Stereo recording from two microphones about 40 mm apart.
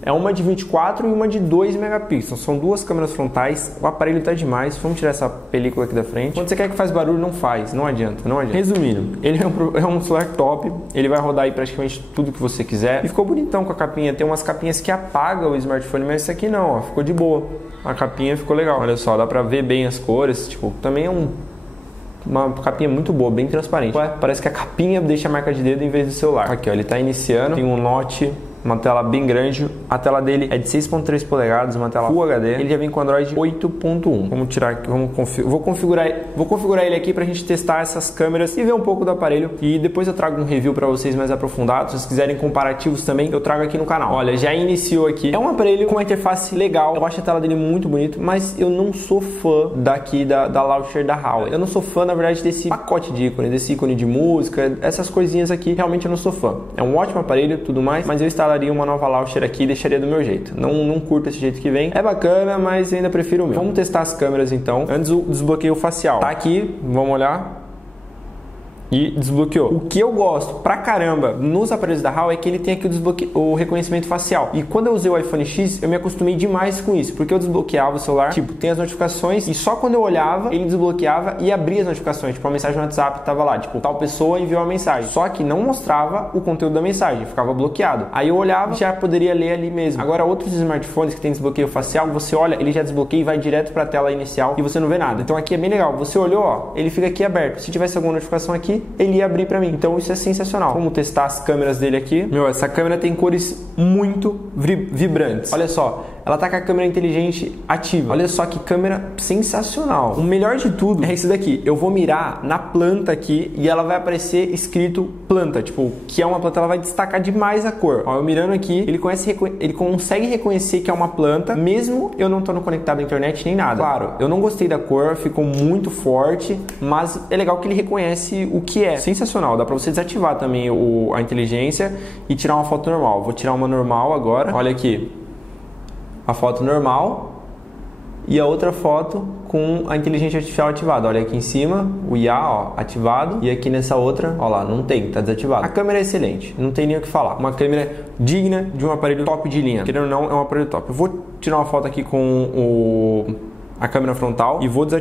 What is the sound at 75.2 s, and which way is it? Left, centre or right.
Speech, centre.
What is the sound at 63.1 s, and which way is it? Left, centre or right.
Speech, left.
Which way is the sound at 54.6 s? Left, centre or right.
Centre.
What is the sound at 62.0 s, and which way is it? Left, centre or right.
Music, left.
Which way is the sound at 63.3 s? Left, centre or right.
Centre.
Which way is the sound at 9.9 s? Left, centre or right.
Left.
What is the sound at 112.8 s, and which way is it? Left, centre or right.
Speech, left.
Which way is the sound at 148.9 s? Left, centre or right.
Centre.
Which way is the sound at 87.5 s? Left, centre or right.
Centre.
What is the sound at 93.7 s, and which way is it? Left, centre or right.
Speech, centre.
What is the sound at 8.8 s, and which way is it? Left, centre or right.
Speech, centre.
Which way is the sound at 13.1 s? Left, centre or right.
Centre.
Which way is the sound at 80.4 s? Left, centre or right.
Centre.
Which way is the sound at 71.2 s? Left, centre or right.
Centre.